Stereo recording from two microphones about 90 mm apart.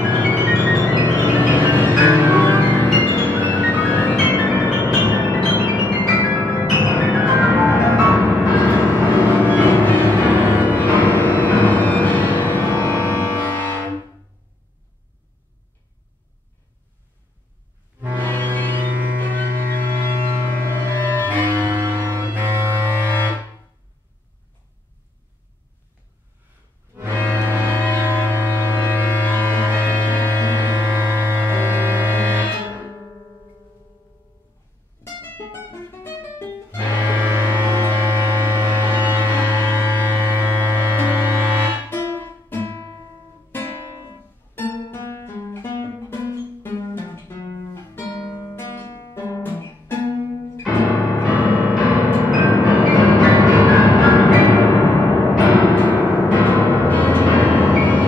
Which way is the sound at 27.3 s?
25° right (ahead or behind).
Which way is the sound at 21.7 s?
20° right (ahead or behind).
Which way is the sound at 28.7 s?
20° left (ahead or behind).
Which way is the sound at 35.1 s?
20° left (ahead or behind).